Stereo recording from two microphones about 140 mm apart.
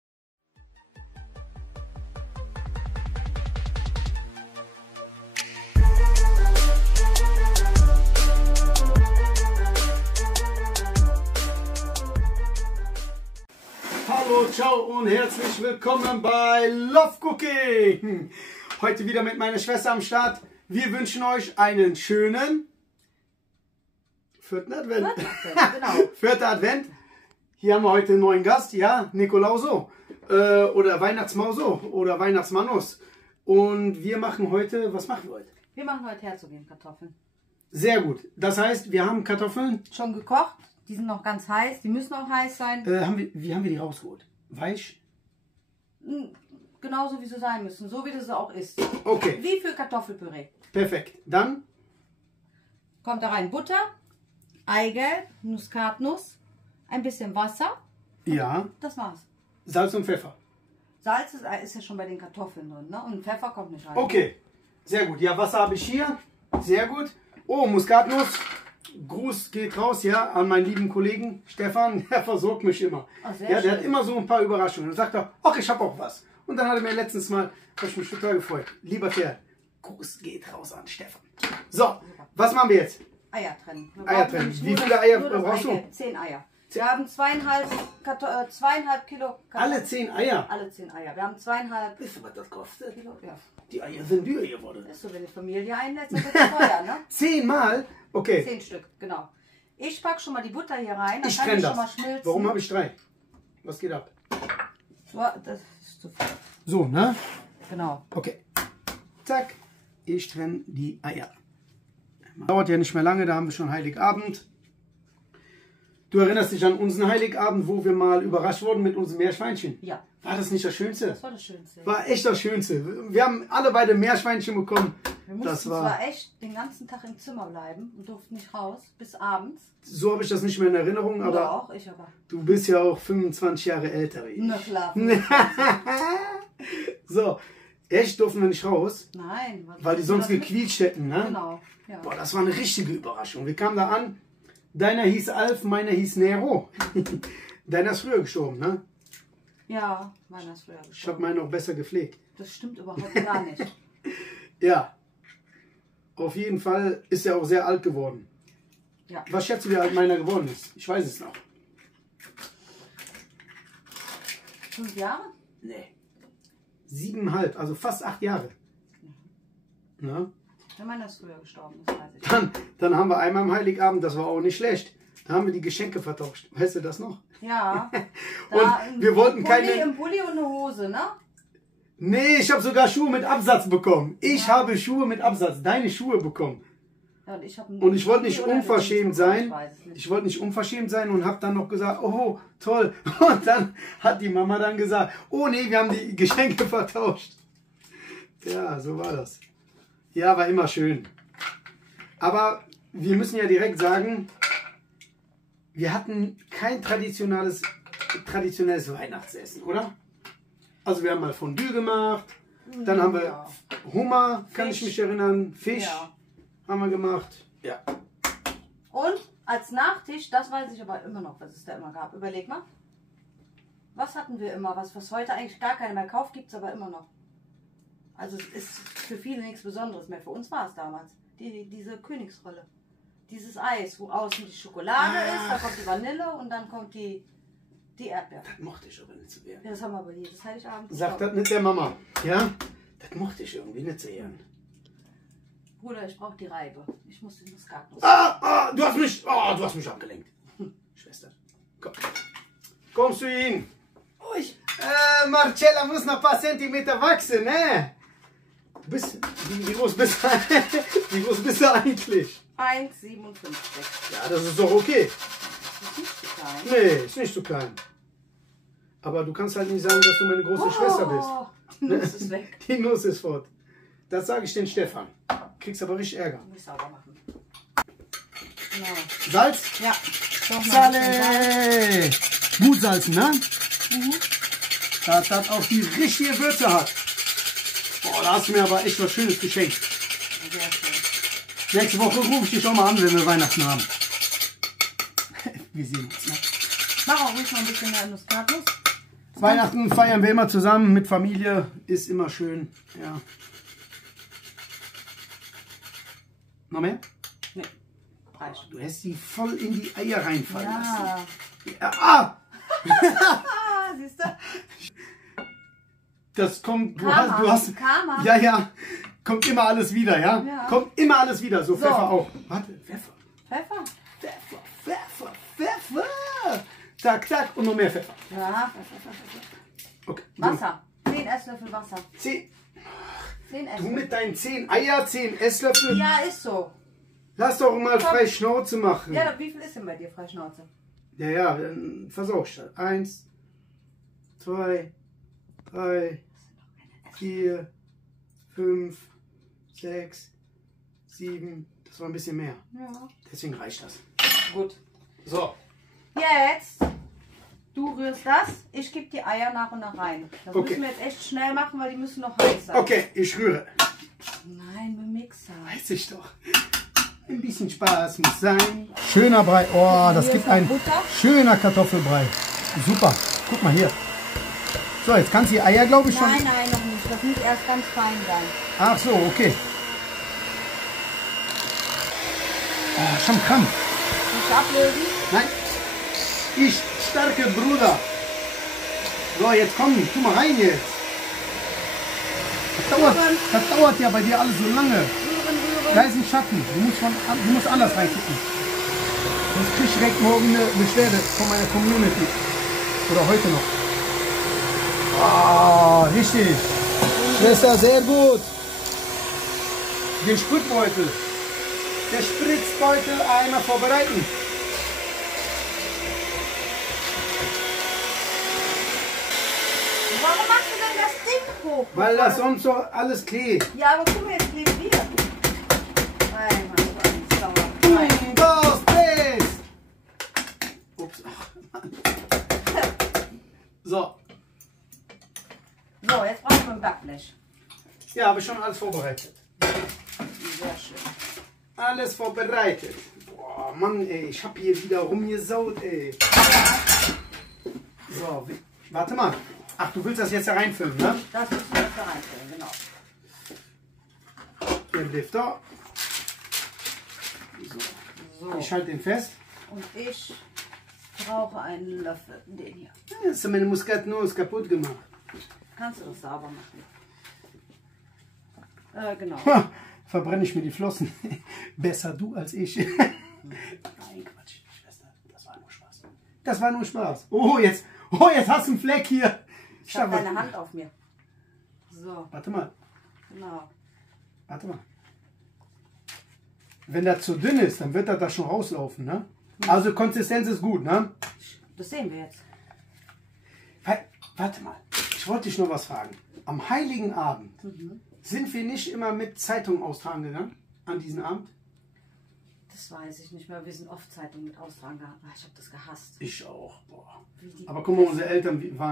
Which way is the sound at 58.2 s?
5° right (ahead or behind).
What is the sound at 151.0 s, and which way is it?
Speech, 5° left (ahead or behind).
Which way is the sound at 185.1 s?
Centre (ahead or behind).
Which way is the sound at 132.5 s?
Centre (ahead or behind).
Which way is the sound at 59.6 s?
Centre (ahead or behind).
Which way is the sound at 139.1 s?
5° left (ahead or behind).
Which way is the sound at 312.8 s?
5° right (ahead or behind).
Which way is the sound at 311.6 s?
10° right (ahead or behind).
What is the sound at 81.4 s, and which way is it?
Speech, centre (ahead or behind).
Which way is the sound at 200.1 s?
5° left (ahead or behind).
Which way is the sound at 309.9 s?
5° right (ahead or behind).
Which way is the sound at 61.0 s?
20° right (ahead or behind).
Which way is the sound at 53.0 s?
40° right (ahead or behind).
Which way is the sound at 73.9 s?
5° right (ahead or behind).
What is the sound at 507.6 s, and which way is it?
Speech, 10° right (ahead or behind).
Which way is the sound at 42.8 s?
Centre (ahead or behind).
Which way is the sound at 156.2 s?
Centre (ahead or behind).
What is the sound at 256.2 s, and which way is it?
Speech, centre (ahead or behind).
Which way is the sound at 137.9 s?
5° left (ahead or behind).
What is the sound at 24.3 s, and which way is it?
Speech, centre (ahead or behind).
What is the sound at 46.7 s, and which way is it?
A man's voice, 20° right (ahead or behind).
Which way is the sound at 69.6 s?
Centre (ahead or behind).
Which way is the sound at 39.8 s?
20° right (ahead or behind).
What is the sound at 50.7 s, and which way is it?
Speech, centre (ahead or behind).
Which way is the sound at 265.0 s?
Centre (ahead or behind).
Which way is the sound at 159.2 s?
Centre (ahead or behind).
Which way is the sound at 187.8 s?
5° left (ahead or behind).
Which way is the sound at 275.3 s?
Centre (ahead or behind).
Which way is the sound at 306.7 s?
5° right (ahead or behind).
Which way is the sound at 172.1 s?
5° left (ahead or behind).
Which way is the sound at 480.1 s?
20° right (ahead or behind).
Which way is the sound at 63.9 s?
10° left (ahead or behind).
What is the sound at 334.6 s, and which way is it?
Speech, centre (ahead or behind).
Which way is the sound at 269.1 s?
5° left (ahead or behind).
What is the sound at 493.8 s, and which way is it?
Dog, centre (ahead or behind).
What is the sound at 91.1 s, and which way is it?
Speech, 20° right (ahead or behind).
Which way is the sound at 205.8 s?
5° left (ahead or behind).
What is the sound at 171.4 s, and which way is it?
Speech, 15° right (ahead or behind).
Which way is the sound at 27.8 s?
5° right (ahead or behind).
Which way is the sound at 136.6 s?
Centre (ahead or behind).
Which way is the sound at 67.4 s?
Centre (ahead or behind).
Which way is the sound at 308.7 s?
Centre (ahead or behind).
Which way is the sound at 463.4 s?
Centre (ahead or behind).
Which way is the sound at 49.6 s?
20° right (ahead or behind).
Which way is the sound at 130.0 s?
5° left (ahead or behind).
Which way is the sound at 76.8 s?
5° right (ahead or behind).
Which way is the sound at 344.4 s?
Centre (ahead or behind).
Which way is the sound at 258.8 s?
Centre (ahead or behind).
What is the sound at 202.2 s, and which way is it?
Speech, 10° left (ahead or behind).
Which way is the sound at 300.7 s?
Centre (ahead or behind).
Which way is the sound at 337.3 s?
Centre (ahead or behind).